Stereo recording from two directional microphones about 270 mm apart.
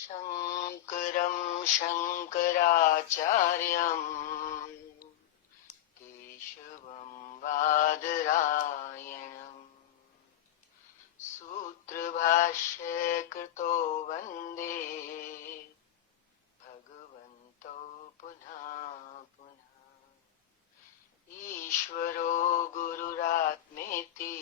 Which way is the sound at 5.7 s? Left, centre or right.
Left.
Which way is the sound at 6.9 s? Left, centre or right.
Left.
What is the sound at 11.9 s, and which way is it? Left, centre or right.
Synthetic singing, left.